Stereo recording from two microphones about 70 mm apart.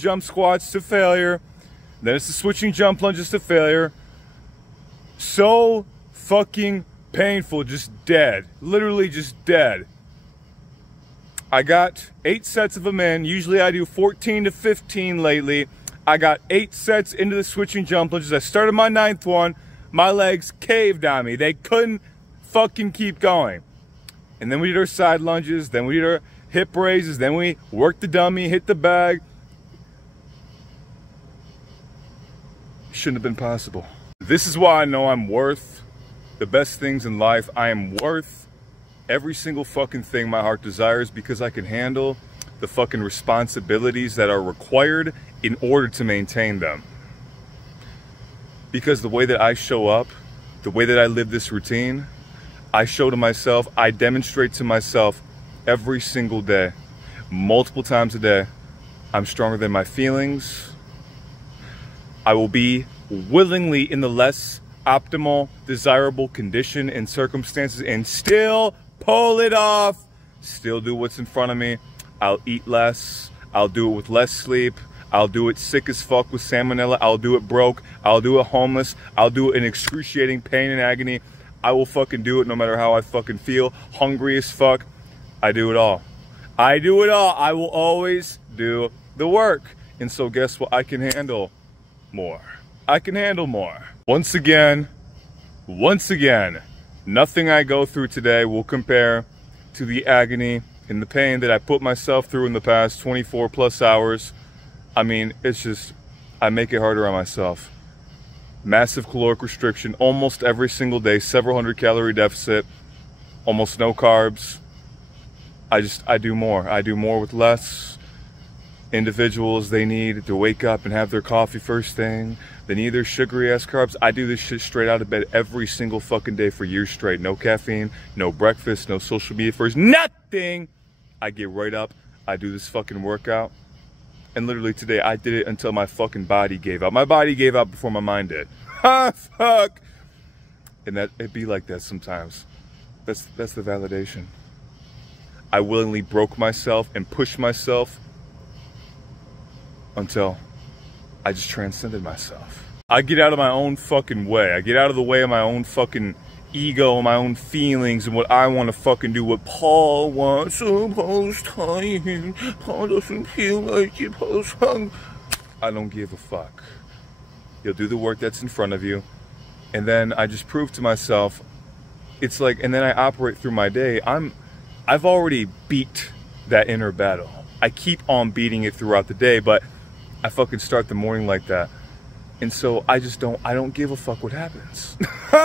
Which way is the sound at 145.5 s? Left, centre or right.
Right.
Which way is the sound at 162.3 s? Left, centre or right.
Centre.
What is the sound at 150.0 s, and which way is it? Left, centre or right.
Speech, right.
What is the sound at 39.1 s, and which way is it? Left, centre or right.
Speech, centre.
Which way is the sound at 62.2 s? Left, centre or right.
Centre.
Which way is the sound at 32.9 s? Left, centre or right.
Right.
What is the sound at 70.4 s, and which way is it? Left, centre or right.
Speech, right.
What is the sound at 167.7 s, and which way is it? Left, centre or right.
Speech, centre.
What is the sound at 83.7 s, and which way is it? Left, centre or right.
Speech, right.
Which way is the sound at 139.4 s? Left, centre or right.
Centre.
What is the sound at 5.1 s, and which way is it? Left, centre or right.
A man's voice, centre.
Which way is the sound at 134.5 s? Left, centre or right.
Right.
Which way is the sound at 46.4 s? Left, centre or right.
Centre.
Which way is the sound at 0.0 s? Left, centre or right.
Centre.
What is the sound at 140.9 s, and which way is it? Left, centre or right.
Speech, centre.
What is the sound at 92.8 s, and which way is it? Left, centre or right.
Speech, centre.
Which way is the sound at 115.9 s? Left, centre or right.
Centre.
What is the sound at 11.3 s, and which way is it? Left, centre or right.
Speech, centre.